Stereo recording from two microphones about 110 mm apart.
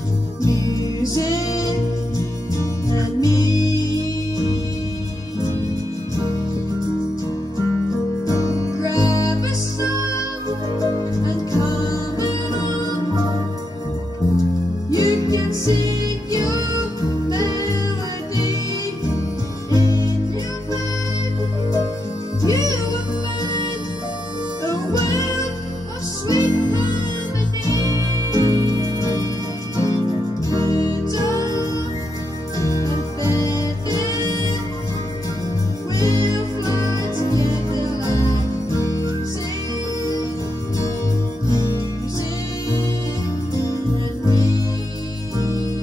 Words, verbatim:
music and me. Grab a song and comment on. You can sing your melody in your bed. You will find a world of sweet harmony. Birds are feathered, we'll fly together like music, music and me.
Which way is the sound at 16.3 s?
30° left (ahead or behind).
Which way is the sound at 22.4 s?
30° left (ahead or behind).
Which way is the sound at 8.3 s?
30° left (ahead or behind).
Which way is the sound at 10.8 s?
30° left (ahead or behind).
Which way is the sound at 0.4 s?
30° left (ahead or behind).